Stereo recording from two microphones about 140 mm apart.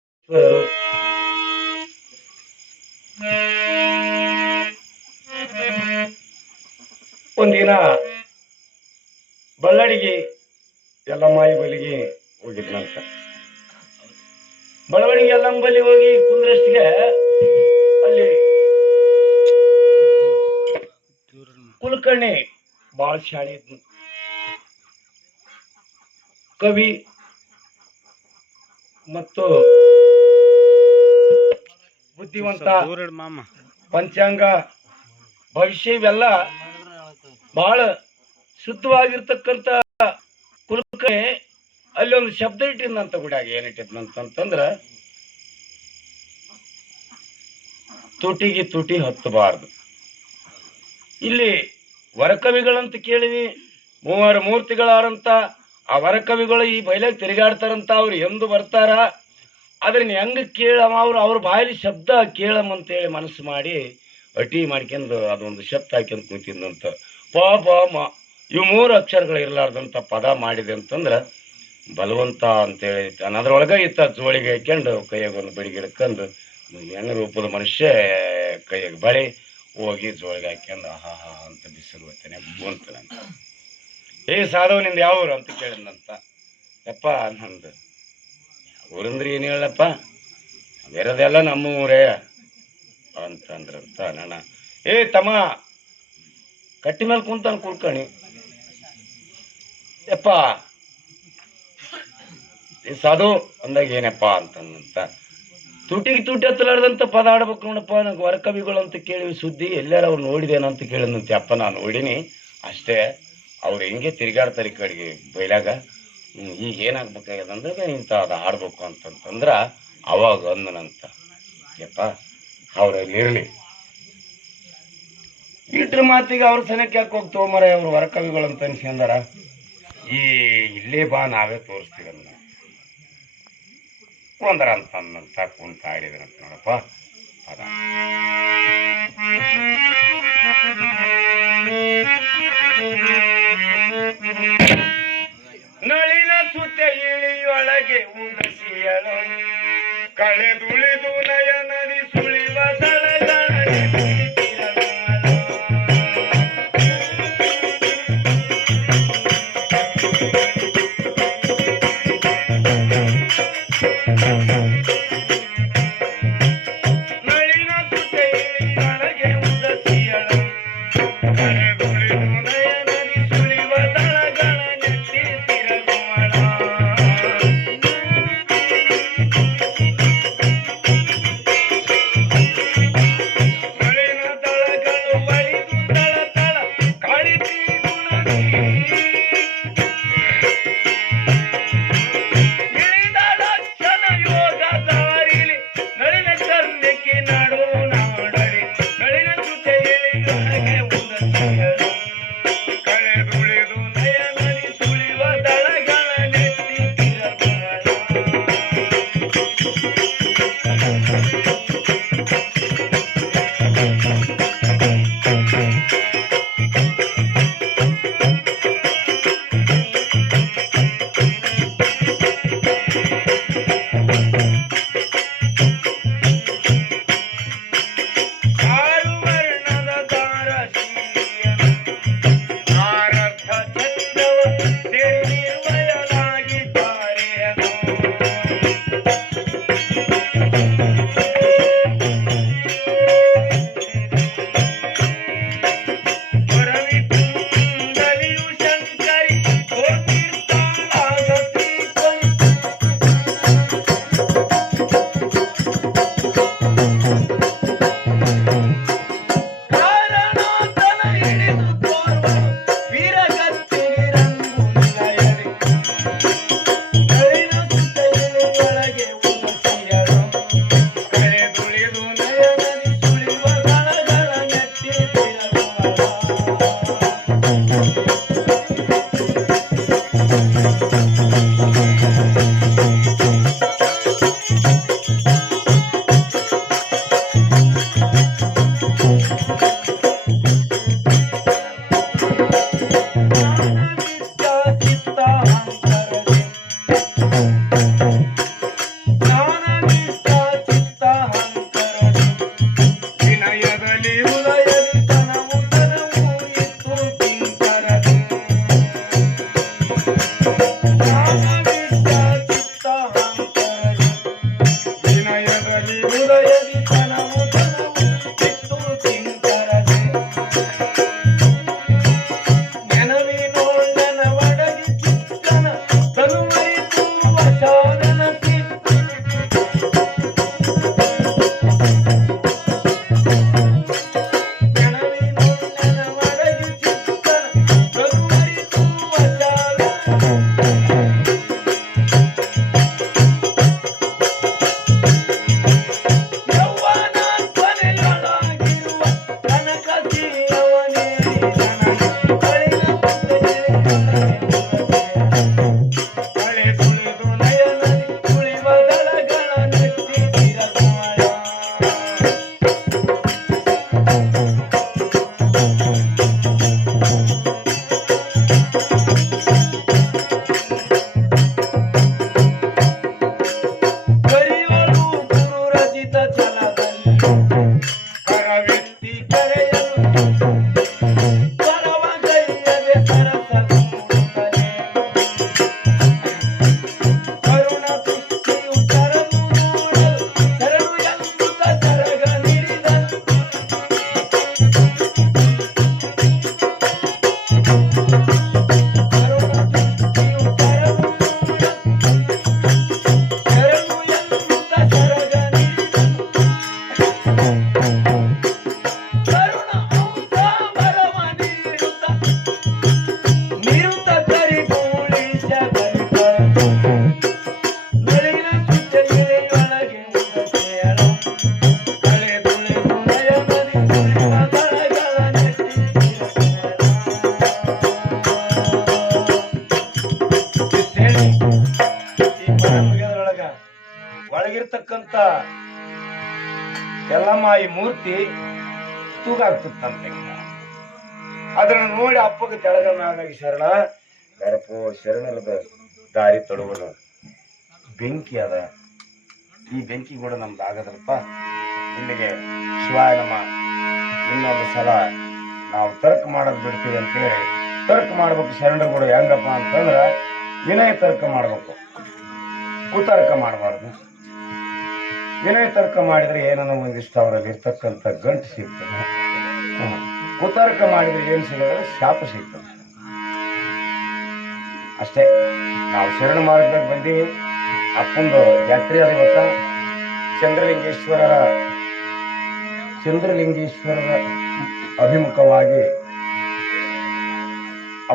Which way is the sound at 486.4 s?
Centre (ahead or behind).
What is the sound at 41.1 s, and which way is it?
A man's voice, 15° right (ahead or behind).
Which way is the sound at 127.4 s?
40° right (ahead or behind).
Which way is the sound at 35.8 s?
15° right (ahead or behind).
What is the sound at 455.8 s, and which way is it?
Speech, 35° right (ahead or behind).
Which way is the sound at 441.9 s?
15° right (ahead or behind).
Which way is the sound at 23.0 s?
25° right (ahead or behind).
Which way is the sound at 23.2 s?
20° right (ahead or behind).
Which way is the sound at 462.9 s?
35° right (ahead or behind).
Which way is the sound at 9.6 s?
10° right (ahead or behind).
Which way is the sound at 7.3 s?
10° right (ahead or behind).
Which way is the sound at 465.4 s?
30° right (ahead or behind).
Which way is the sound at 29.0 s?
20° right (ahead or behind).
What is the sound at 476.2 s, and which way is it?
Speech, 30° right (ahead or behind).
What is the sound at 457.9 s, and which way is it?
Speech, 30° right (ahead or behind).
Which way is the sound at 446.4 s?
Centre (ahead or behind).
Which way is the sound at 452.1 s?
25° right (ahead or behind).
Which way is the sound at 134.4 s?
40° right (ahead or behind).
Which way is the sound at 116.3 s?
10° right (ahead or behind).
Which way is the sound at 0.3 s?
20° right (ahead or behind).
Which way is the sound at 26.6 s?
15° right (ahead or behind).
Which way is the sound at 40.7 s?
15° right (ahead or behind).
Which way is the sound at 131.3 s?
40° right (ahead or behind).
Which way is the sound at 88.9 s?
5° right (ahead or behind).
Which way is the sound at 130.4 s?
30° right (ahead or behind).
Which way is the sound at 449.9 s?
35° right (ahead or behind).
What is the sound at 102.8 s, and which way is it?
A man's voice, 10° right (ahead or behind).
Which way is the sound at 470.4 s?
35° right (ahead or behind).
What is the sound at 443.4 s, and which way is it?
A man's voice, 10° right (ahead or behind).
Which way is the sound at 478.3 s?
30° right (ahead or behind).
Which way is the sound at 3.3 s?
15° right (ahead or behind).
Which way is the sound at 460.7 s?
35° right (ahead or behind).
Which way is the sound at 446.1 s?
10° left (ahead or behind).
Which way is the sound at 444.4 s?
10° left (ahead or behind).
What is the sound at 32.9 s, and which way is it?
Speech, 20° left (ahead or behind).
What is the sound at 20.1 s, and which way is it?
Shofar, 30° right (ahead or behind).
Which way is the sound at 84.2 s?
5° right (ahead or behind).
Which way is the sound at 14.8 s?
15° right (ahead or behind).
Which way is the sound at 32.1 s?
20° right (ahead or behind).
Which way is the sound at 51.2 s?
10° right (ahead or behind).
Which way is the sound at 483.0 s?
30° right (ahead or behind).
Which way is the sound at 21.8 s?
25° right (ahead or behind).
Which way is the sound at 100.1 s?
10° right (ahead or behind).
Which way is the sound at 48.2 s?
15° right (ahead or behind).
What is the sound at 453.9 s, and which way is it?
Speech, centre (ahead or behind).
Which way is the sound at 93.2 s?
5° right (ahead or behind).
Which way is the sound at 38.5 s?
15° right (ahead or behind).